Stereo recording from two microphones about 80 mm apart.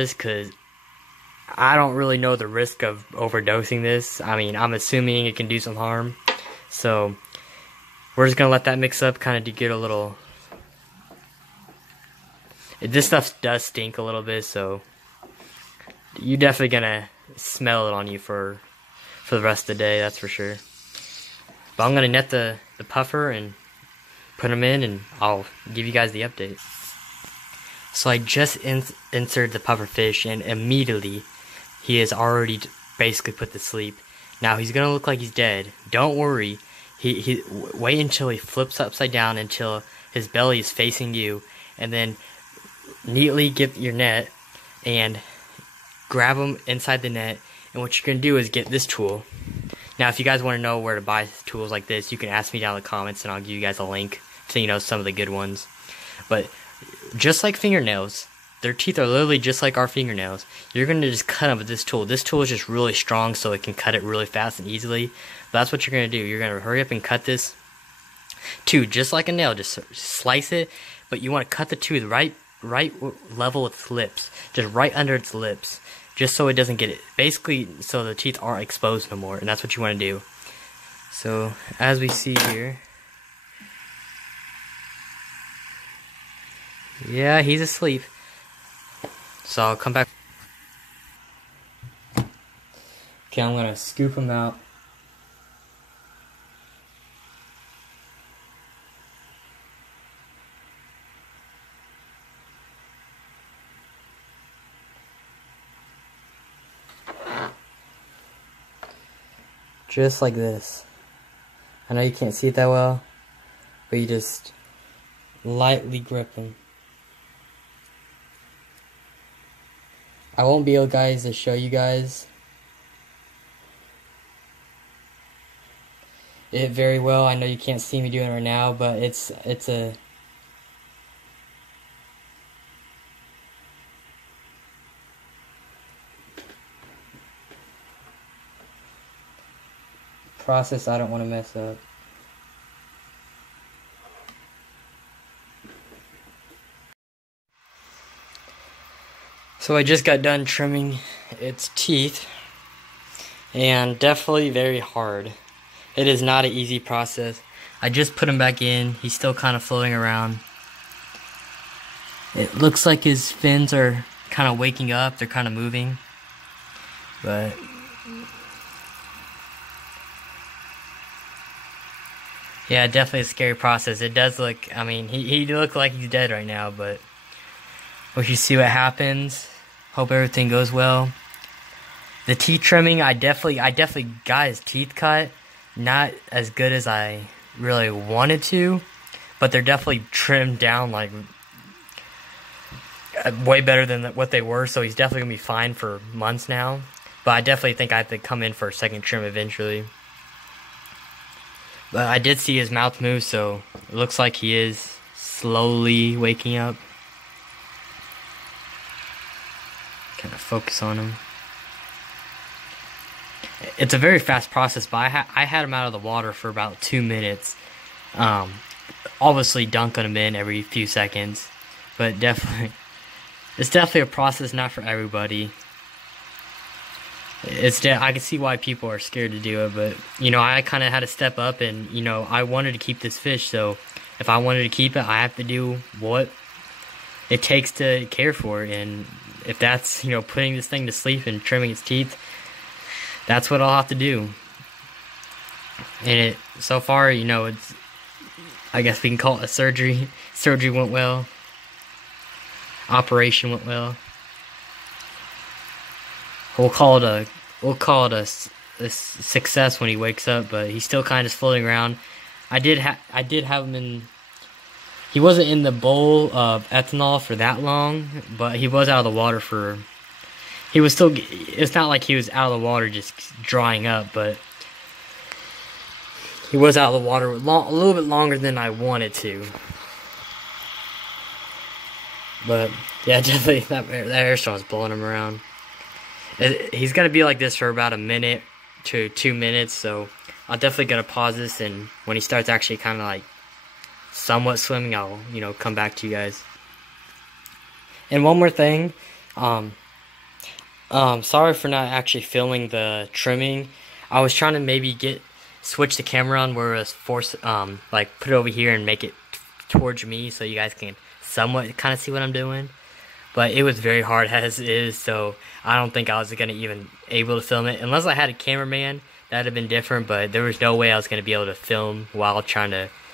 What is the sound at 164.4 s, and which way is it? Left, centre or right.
Speech, centre.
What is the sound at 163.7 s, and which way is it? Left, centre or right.
Speech, right.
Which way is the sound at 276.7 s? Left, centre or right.
Centre.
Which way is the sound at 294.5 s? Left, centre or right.
Centre.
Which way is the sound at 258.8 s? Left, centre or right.
Centre.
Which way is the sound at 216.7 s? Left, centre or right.
Centre.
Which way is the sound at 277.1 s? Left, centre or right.
Centre.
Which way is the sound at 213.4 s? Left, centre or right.
Centre.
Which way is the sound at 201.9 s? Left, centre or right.
Centre.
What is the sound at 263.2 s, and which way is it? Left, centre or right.
Speech, right.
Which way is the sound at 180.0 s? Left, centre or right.
Right.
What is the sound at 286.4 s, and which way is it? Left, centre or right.
Speech, centre.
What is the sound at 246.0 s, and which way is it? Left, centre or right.
Speech, centre.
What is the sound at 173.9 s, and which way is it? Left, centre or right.
Speech, centre.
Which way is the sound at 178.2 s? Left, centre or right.
Right.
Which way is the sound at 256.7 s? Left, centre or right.
Right.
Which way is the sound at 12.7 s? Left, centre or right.
Centre.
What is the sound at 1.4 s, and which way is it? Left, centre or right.
Speech, right.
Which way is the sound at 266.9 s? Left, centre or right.
Right.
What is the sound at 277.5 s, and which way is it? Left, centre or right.
Speech, right.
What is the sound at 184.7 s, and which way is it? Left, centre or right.
Speech, right.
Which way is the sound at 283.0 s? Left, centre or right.
Right.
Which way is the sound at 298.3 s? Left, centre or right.
Right.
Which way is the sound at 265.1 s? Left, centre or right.
Right.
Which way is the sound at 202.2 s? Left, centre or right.
Centre.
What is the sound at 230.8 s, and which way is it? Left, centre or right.
Speech, centre.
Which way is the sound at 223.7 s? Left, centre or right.
Centre.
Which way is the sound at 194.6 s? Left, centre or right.
Right.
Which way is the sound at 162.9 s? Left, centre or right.
Right.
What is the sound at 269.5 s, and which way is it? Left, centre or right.
Speech, centre.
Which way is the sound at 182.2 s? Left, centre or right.
Right.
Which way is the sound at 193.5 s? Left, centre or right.
Right.